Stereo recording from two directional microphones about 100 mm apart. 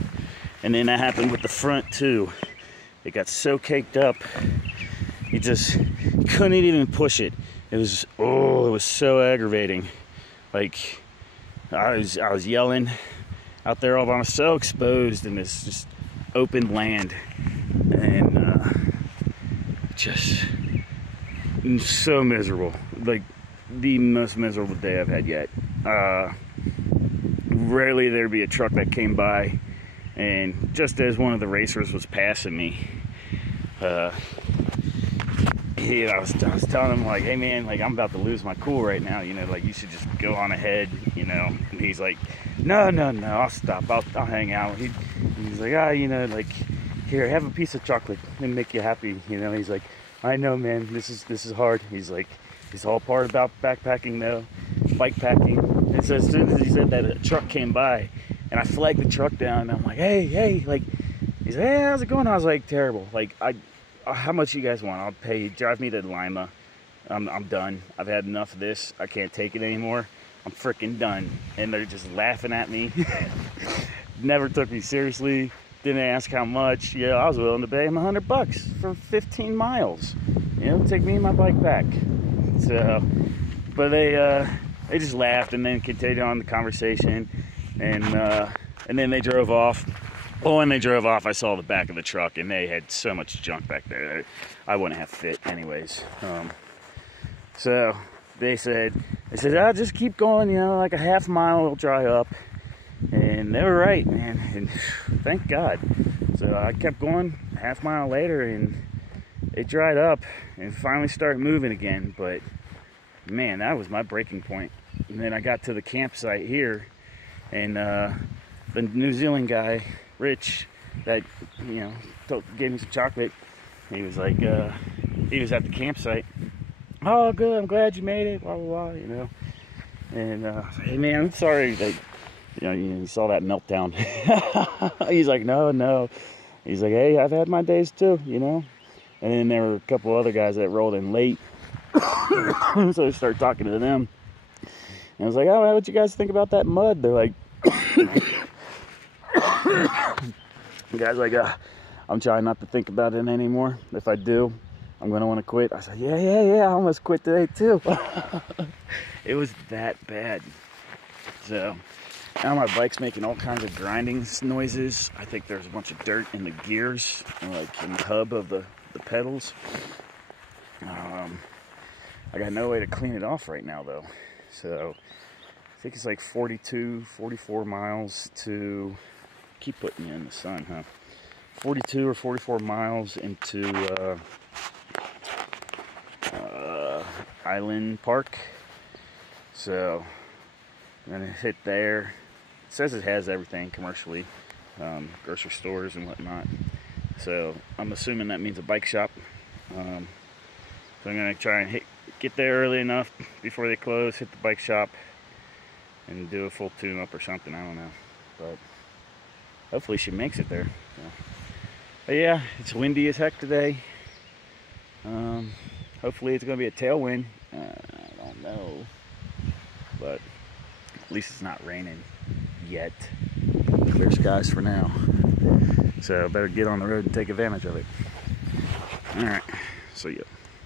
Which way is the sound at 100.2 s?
45° right (ahead or behind).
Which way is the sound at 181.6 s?
60° right (ahead or behind).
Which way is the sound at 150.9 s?
15° right (ahead or behind).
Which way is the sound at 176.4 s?
35° right (ahead or behind).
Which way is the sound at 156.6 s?
25° right (ahead or behind).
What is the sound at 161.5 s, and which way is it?
Speech, 25° right (ahead or behind).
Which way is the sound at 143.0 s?
25° right (ahead or behind).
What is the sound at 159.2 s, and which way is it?
Speech, 25° right (ahead or behind).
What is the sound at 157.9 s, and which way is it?
Speech, 25° right (ahead or behind).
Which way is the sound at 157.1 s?
35° right (ahead or behind).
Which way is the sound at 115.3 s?
35° right (ahead or behind).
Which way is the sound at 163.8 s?
20° right (ahead or behind).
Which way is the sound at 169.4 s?
50° right (ahead or behind).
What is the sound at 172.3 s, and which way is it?
Speech, 35° right (ahead or behind).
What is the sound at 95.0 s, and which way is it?
Speech, 35° right (ahead or behind).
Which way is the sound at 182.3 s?
40° right (ahead or behind).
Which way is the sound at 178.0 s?
35° right (ahead or behind).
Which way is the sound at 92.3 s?
Centre (ahead or behind).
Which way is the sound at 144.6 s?
30° right (ahead or behind).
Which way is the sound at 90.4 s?
5° left (ahead or behind).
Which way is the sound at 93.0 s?
10° right (ahead or behind).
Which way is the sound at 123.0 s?
35° right (ahead or behind).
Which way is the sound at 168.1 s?
30° right (ahead or behind).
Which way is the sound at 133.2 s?
30° right (ahead or behind).